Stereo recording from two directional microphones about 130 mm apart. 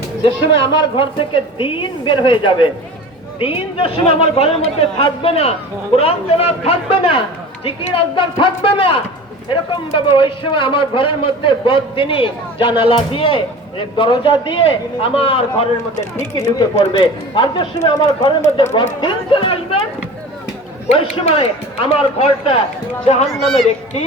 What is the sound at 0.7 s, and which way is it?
A man's voice, 40° left (ahead or behind).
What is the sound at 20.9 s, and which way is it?
Speech, 45° left (ahead or behind).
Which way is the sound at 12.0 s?
40° left (ahead or behind).